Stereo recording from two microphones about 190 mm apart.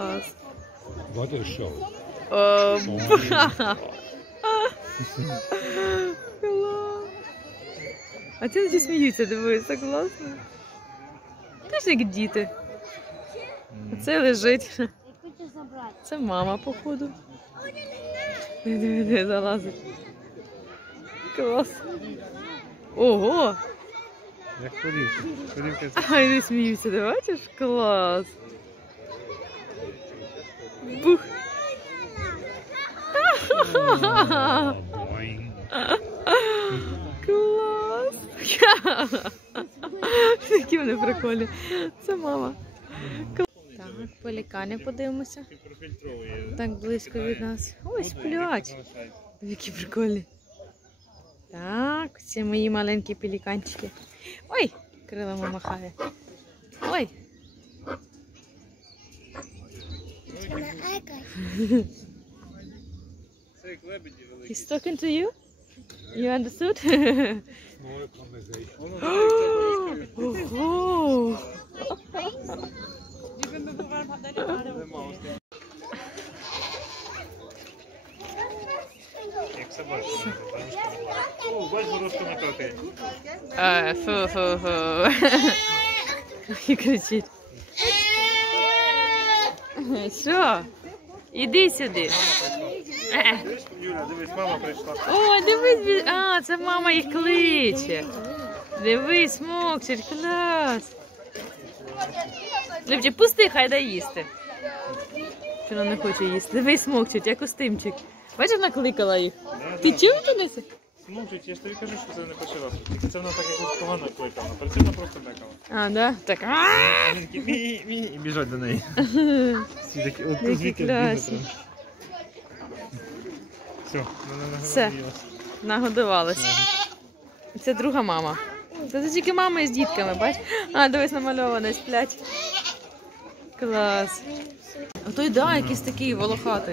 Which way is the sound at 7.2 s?
50° left (ahead or behind).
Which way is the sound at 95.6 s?
10° left (ahead or behind).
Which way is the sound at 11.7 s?
5° left (ahead or behind).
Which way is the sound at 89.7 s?
25° left (ahead or behind).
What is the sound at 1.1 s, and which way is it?
A man's voice, 40° left (ahead or behind).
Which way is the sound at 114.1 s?
25° left (ahead or behind).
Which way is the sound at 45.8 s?
45° left (ahead or behind).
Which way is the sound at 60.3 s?
45° left (ahead or behind).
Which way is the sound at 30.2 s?
60° left (ahead or behind).